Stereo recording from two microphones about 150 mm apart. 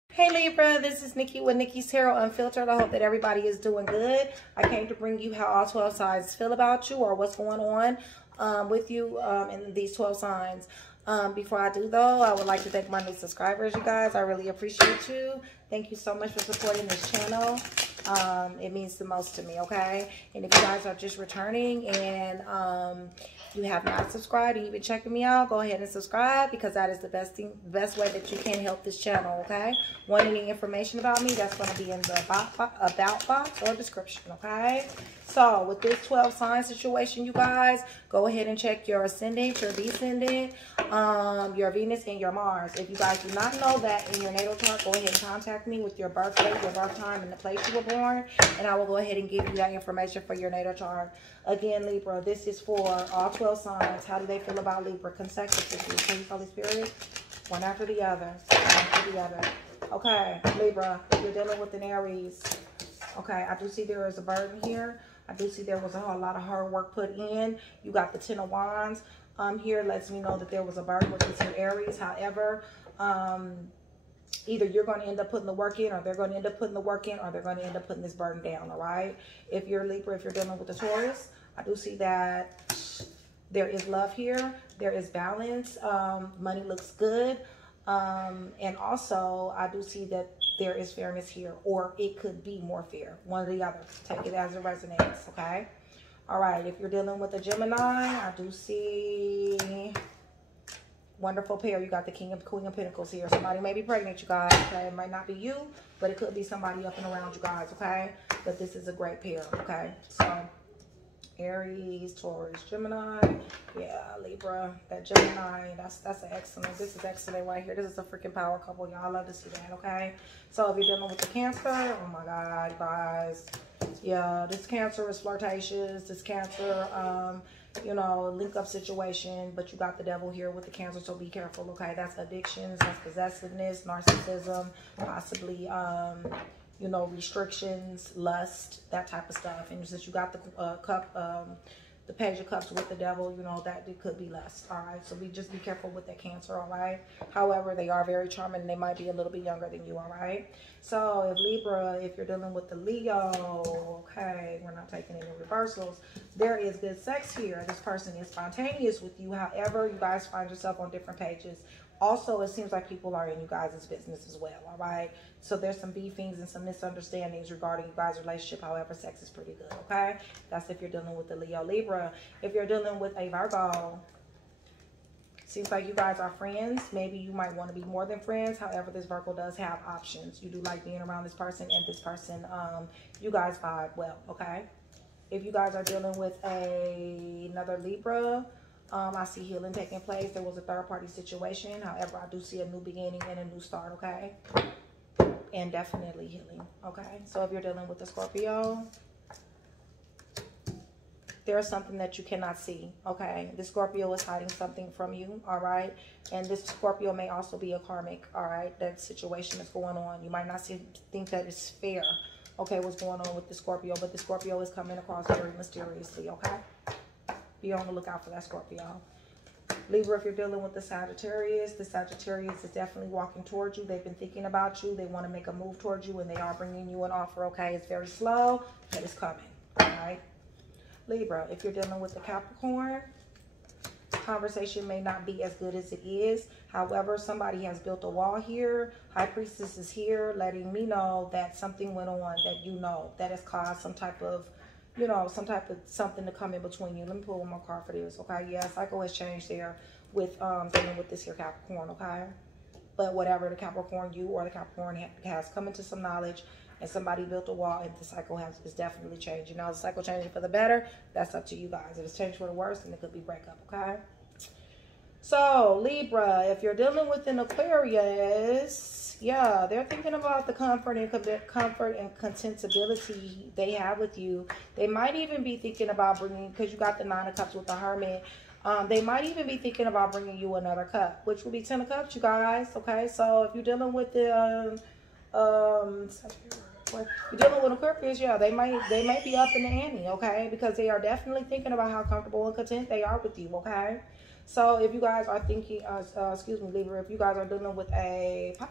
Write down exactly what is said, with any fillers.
Hey Libra, this is Nikki with Nikki's Tarot Unfiltered. I hope that everybody is doing good. I came to bring you how all twelve signs feel about you or what's going on um, with you um, in these twelve signs. Um, before I do though, I would like to thank my new subscribers, you guys. I really appreciate you. Thank you so much for supporting this channel. Um, it means the most to me, okay? And if you guys are just returning and um, you have not subscribed and you've been checking me out, go ahead and subscribe, because that is the best thing, best way that you can help this channel, okay? Want any information about me, that's going to be in the about, about box or description, okay? So with this twelve sign situation, you guys, go ahead and check your ascendant, your descendant, um, your Venus, and your Mars. If you guys do not know that in your natal chart, go ahead and contact me with your birth date, your birth time, and the place you were born, and I will go ahead and give you that information for your natal chart. Again, Libra, this is for all twelve signs. How do they feel about Libra consecutively? Please, Holy Spirit, one after the other, one after the other. Okay, Libra, if you're dealing with an Aries, okay, I do see there is a burden here. I do see there was a whole lot of hard work put in. You got the Ten of Wands um, here. Lets me know that there was a burden with this here Aries. However, um, either you're going to end up putting the work in, or they're going to end up putting the work in, or they're going to end up putting this burden down, all right? If you're Libra, if you're dealing with the Taurus, I do see that there is love here. There is balance. Um, money looks good. Um, and also, I do see that there is fairness here, or it could be more fair. One or the other. Take it as it resonates, okay? All right, if you're dealing with a Gemini, I do see wonderful pair. You got the King and Queen of Pentacles here. Somebody may be pregnant, you guys, okay? It might not be you, but it could be somebody up and around you guys, okay? But this is a great pair, okay? So, Aries, Taurus, Gemini, yeah, Libra, that Gemini, that's that's an excellent, this is excellent right here. This is a freaking power couple. Y'all love to see that, okay? So if you're dealing with the Cancer, oh my God, guys, yeah, this Cancer is flirtatious, this Cancer, um, you know, link up situation, but you got the Devil here with the Cancer, so be careful, okay? That's addictions, that's possessiveness, narcissism, possibly, um, you know, restrictions, lust, that type of stuff. And since you got the uh, cup, um, the Page of Cups with the Devil, you know, that it could be lust, all right? So we just be careful with that Cancer, all right? However, they are very charming, and they might be a little bit younger than you, all right? So if Libra, if you're dealing with the Leo, okay, we're not taking any reversals. There is good sex here. This person is spontaneous with you. However, you guys find yourself on different pages. Also, it seems like people are in you guys' business as well, all right? So there's some beefings and some misunderstandings regarding you guys' relationship. However, sex is pretty good, okay? That's if you're dealing with the Leo. Libra, if you're dealing with a Virgo, seems like you guys are friends. Maybe you might want to be more than friends. However, this Virgo does have options. You do like being around this person, and this person, um, you guys vibe well, okay? If you guys are dealing with a, another Libra, Um, I see healing taking place. There was a third-party situation. However, I do see a new beginning and a new start, okay? And definitely healing, okay? So if you're dealing with a Scorpio, there's something that you cannot see, okay? The Scorpio is hiding something from you, all right? And this Scorpio may also be a karmic, all right? That situation is going on. You might not see, think that it's fair, okay, what's going on with the Scorpio, but the Scorpio is coming across very mysteriously, okay? Be on the lookout for that Scorpio. Libra, if you're dealing with the Sagittarius, the Sagittarius is definitely walking towards you. They've been thinking about you. They want to make a move towards you, and they are bringing you an offer, okay? It's very slow, but it's coming, all right? Libra, if you're dealing with the Capricorn, conversation may not be as good as it is. However, somebody has built a wall here. High Priestess is here letting me know that something went on that you know that has caused some type of, you know, some type of something to come in between you. Let me pull one more card for this, okay? Yeah, cycle has changed there with um, dealing with this here Capricorn, okay? But whatever the Capricorn, you or the Capricorn ha has come into some knowledge, and somebody built a wall, and the cycle has is definitely changing. Now, the cycle changing for the better, that's up to you guys. If it's changed for the worse, then it could be breakup, okay? So, Libra, if you're dealing with an Aquarius, yeah, they're thinking about the comfort and comfort and contentability they have with you. They might even be thinking about bringing, because you got the Nine of Cups with the Hermit, um, they might even be thinking about bringing you another cup, which will be Ten of Cups, you guys, okay? So, if you're dealing with the, um, um if you're dealing with Aquarius, yeah, they might, they might be up in the ante, okay? Because they are definitely thinking about how comfortable and content they are with you, okay? So if you guys are thinking, uh, uh, excuse me, Libra, if you guys are dealing with a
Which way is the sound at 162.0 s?
5° left (ahead or behind).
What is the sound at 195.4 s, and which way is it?
Speech, 5° left (ahead or behind).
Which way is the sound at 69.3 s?
5° left (ahead or behind).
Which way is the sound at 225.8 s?
10° left (ahead or behind).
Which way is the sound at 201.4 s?
5° left (ahead or behind).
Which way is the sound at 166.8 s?
5° left (ahead or behind).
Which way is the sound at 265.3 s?
5° left (ahead or behind).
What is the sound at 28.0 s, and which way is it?
Speech, 10° right (ahead or behind).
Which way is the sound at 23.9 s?
10° left (ahead or behind).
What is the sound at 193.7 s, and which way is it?
Speech, 5° left (ahead or behind).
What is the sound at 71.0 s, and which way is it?
Speech, 20° right (ahead or behind).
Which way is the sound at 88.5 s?
5° left (ahead or behind).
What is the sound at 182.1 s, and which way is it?
Speech, 10° left (ahead or behind).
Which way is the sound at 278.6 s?
5° left (ahead or behind).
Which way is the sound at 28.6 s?
10° left (ahead or behind).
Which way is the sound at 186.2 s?
5° left (ahead or behind).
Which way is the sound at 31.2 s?
20° right (ahead or behind).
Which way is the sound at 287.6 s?
5° left (ahead or behind).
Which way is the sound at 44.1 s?
15° right (ahead or behind).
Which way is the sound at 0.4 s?
10° left (ahead or behind).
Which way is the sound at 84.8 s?
10° left (ahead or behind).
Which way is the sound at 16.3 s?
20° right (ahead or behind).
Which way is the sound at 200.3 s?
20° right (ahead or behind).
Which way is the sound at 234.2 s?
5° left (ahead or behind).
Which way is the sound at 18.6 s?
10° left (ahead or behind).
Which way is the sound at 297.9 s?
5° left (ahead or behind).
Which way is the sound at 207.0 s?
5° left (ahead or behind).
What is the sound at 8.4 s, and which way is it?
A woman's voice, 10° left (ahead or behind).